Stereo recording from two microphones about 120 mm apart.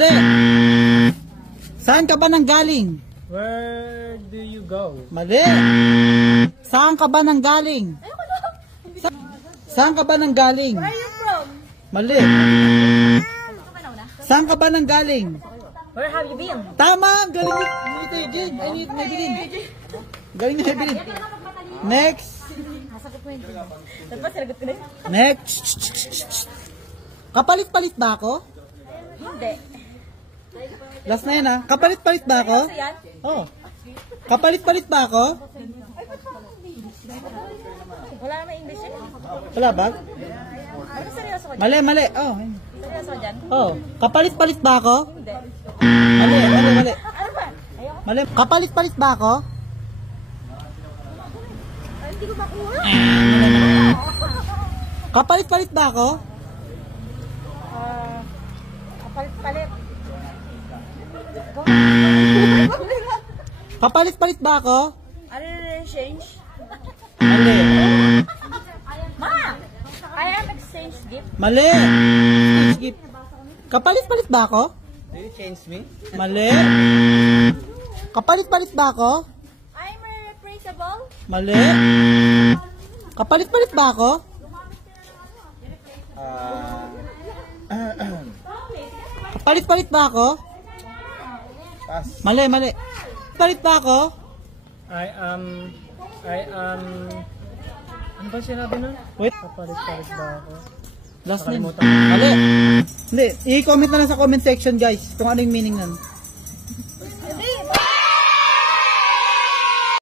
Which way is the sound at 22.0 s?
70° right (ahead or behind).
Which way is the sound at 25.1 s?
90° right.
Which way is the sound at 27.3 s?
50° right (ahead or behind).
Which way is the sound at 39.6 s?
75° right (ahead or behind).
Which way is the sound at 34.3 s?
75° right (ahead or behind).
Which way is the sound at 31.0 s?
60° right (ahead or behind).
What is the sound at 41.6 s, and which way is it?
A woman's voice, 90° right.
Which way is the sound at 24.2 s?
20° right (ahead or behind).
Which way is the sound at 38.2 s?
20° right (ahead or behind).